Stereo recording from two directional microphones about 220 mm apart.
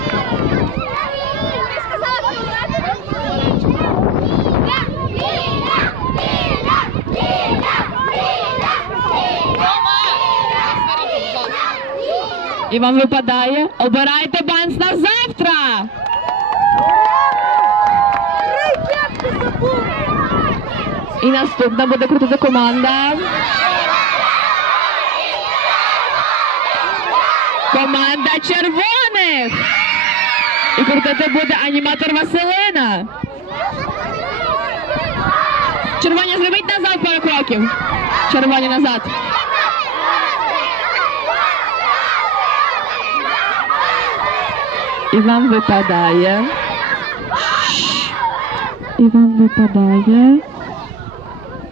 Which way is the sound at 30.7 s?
35° right (ahead or behind).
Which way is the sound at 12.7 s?
30° right (ahead or behind).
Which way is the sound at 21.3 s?
25° right (ahead or behind).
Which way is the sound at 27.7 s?
35° right (ahead or behind).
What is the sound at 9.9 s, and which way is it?
Crowd, 35° right (ahead or behind).